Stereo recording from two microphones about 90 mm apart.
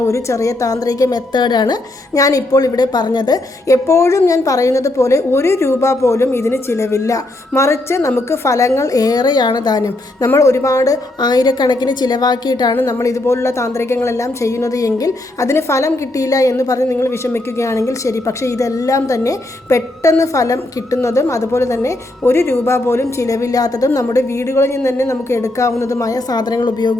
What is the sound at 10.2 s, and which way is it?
A woman's voice, 35° left (ahead or behind).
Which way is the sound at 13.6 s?
30° left (ahead or behind).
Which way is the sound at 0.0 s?
35° left (ahead or behind).